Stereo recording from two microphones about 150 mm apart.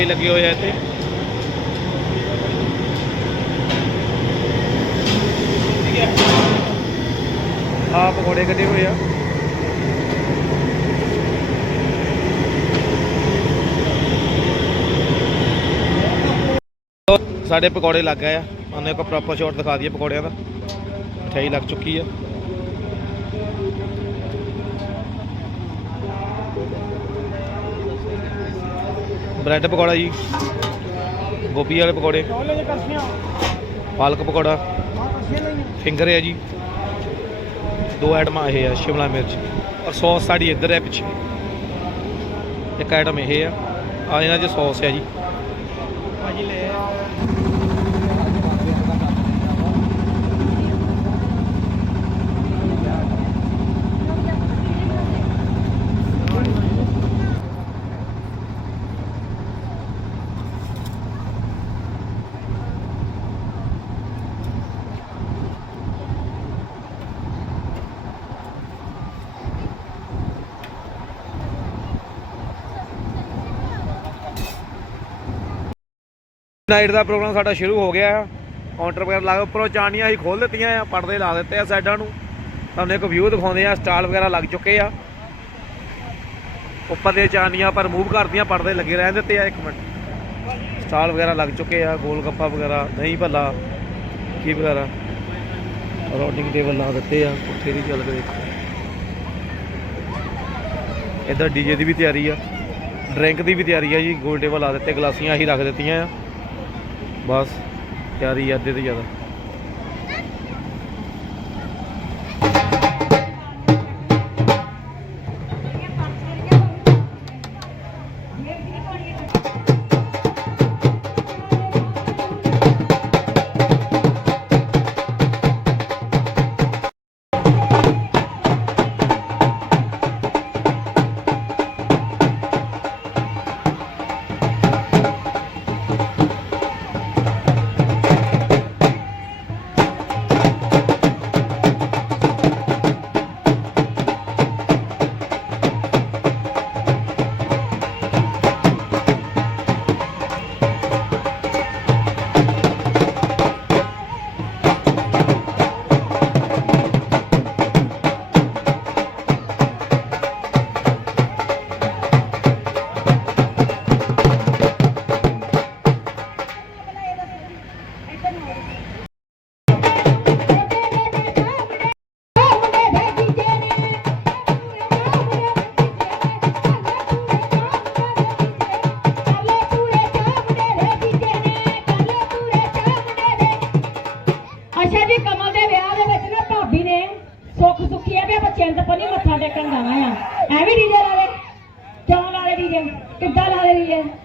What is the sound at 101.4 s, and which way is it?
Speech, 20° right (ahead or behind).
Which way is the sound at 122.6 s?
5° right (ahead or behind).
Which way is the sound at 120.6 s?
5° right (ahead or behind).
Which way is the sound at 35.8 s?
5° right (ahead or behind).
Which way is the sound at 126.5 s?
10° right (ahead or behind).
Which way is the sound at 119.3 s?
20° right (ahead or behind).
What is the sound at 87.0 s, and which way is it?
Speech, 15° right (ahead or behind).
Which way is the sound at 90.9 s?
20° right (ahead or behind).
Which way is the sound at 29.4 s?
5° right (ahead or behind).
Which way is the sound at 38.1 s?
5° right (ahead or behind).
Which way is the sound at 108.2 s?
15° right (ahead or behind).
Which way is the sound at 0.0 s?
Centre (ahead or behind).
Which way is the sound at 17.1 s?
5° right (ahead or behind).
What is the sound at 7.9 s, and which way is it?
Speech, 15° right (ahead or behind).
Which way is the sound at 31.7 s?
5° right (ahead or behind).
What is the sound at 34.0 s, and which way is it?
A man's voice, 5° right (ahead or behind).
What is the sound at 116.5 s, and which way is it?
Music, 5° right (ahead or behind).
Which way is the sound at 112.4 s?
30° right (ahead or behind).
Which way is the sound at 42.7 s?
10° right (ahead or behind).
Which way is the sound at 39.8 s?
20° right (ahead or behind).